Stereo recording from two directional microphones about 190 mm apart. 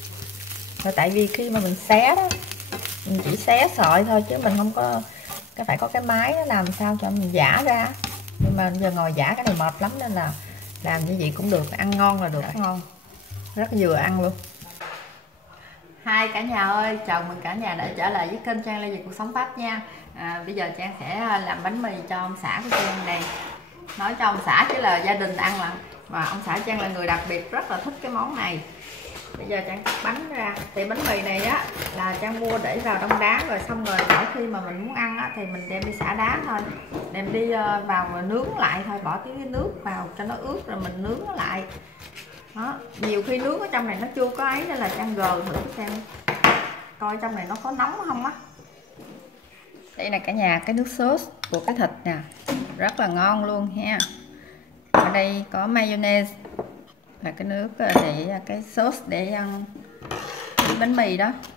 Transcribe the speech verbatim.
Rồi tại vì khi mà mình xé đó, mình chỉ xé sợi thôi chứ mình không có cái phải có cái máy nó làm sao cho mình giã ra. Nhưng mà giờ ngồi giã cái này mệt lắm nên là làm như vậy cũng được, ăn ngon là được, ngon, rất vừa ăn luôn. Hai cả nhà ơi, chào mừng cả nhà đã trở lại với kênh Trang Lê Về Cuộc Sống Pháp nha. À, bây giờ Trang sẽ làm bánh mì cho ông xã của Trang này. Nói cho ông xã chứ là gia đình ăn là, mà ông xã Trang là người đặc biệt rất là thích cái món này. Bây giờ Trang cắt bánh ra. Thì bánh mì này á là Trang mua để vào đông đá, rồi xong rồi mỗi khi mà mình muốn ăn á thì mình đem đi xả đá thôi, đem đi vào nướng lại thôi, bỏ tí nước vào cho nó ướt rồi mình nướng nó lại. Đó, nhiều khi nướng ở trong này nó chưa có ấy nên là Trang gờ thử xem coi trong này nó có nóng không á. Đây là cả nhà cái nước sốt của cái thịt nè, rất là ngon luôn ha. Ở đây có mayonnaise là cái nước để cái sốt để ăn bánh mì đó.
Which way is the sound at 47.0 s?
15° right (ahead or behind).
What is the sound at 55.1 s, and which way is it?
Speech, 50° left (ahead or behind).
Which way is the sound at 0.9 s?
35° left (ahead or behind).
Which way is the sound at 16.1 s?
10° right (ahead or behind).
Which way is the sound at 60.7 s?
50° left (ahead or behind).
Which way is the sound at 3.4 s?
40° left (ahead or behind).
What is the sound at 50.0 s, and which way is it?
Speech, 50° left (ahead or behind).